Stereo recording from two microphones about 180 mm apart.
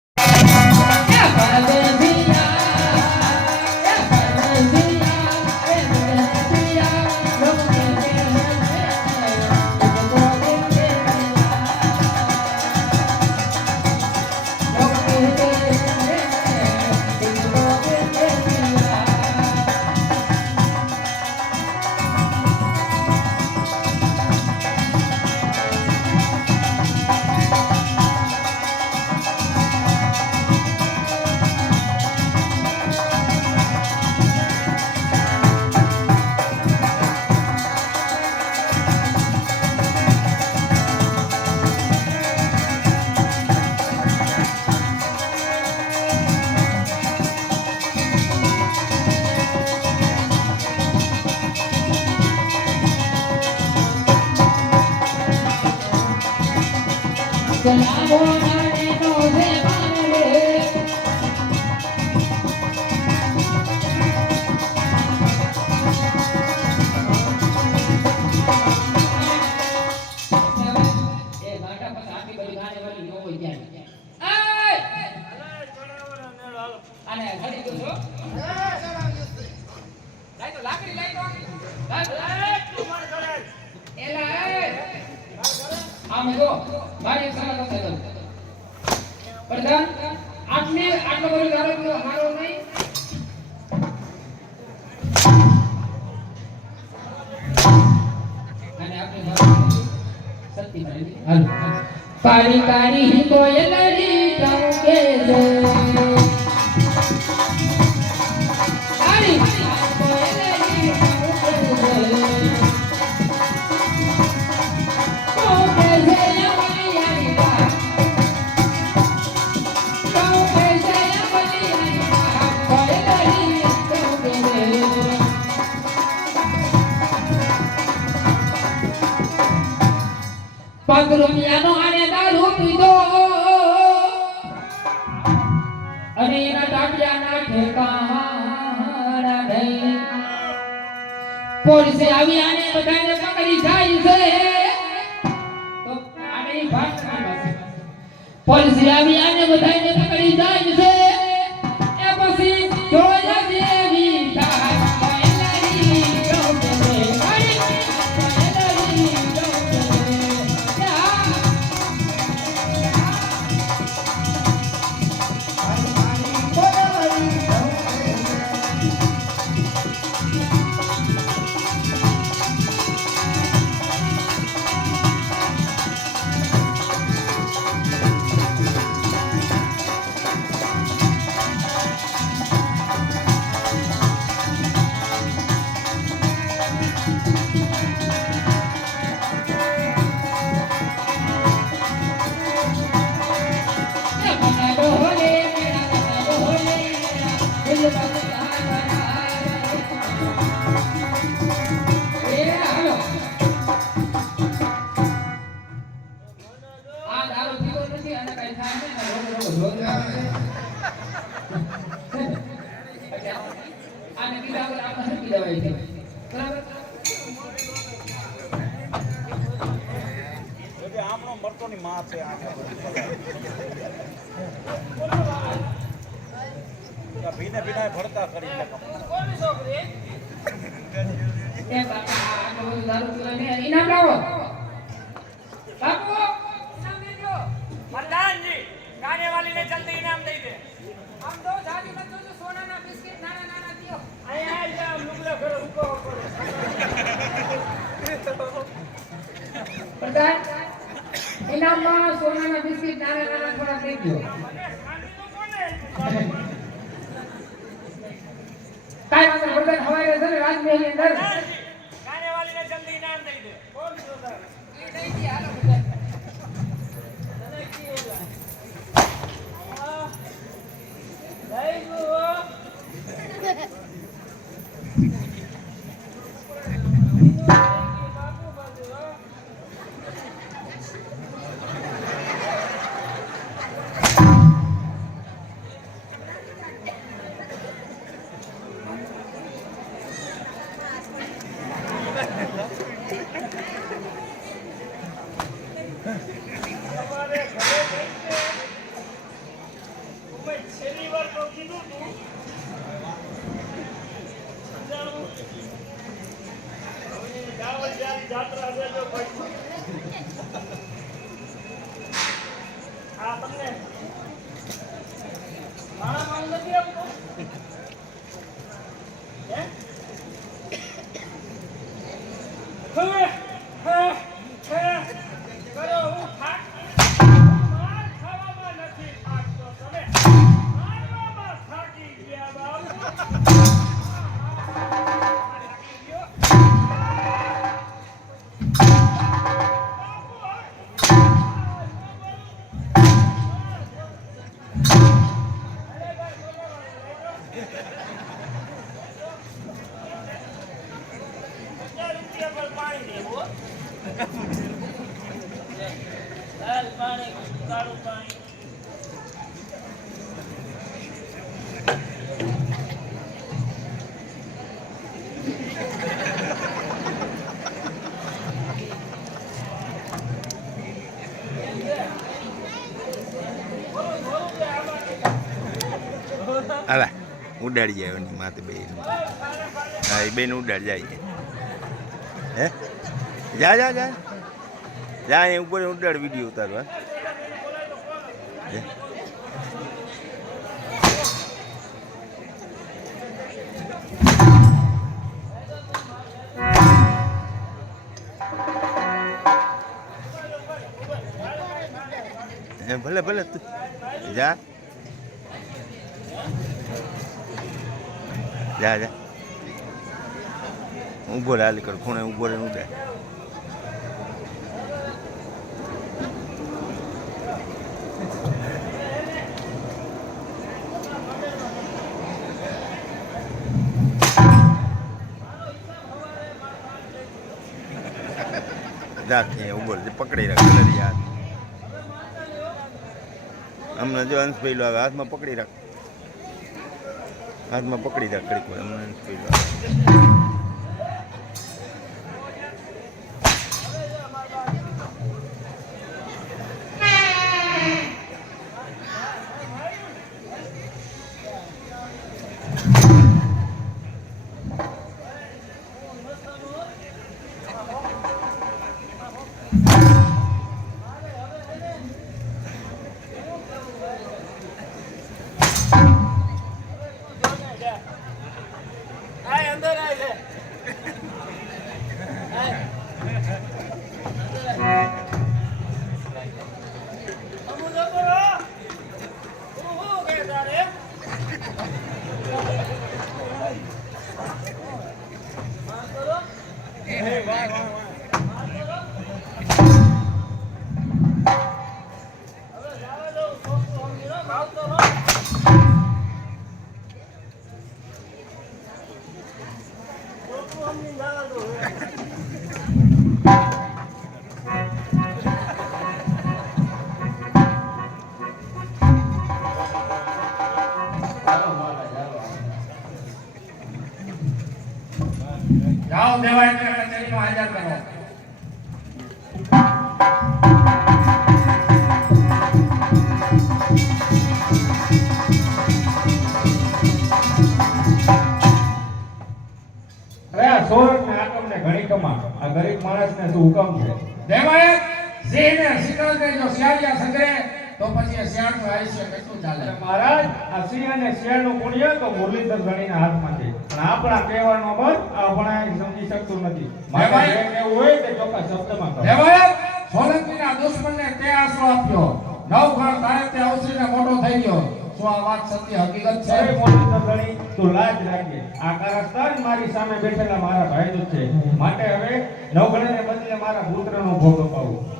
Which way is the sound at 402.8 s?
20° right (ahead or behind).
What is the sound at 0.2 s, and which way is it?
Music, centre (ahead or behind).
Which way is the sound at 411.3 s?
15° right (ahead or behind).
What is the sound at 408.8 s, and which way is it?
A man's voice, 15° right (ahead or behind).